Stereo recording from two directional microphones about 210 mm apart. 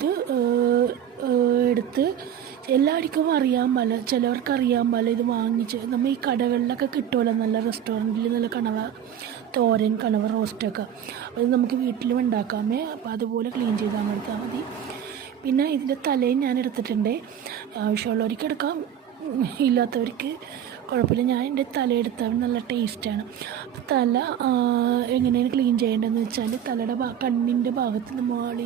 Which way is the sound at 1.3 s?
45° right (ahead or behind).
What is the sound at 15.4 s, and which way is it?
Speech, 45° right (ahead or behind).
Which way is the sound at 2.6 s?
45° right (ahead or behind).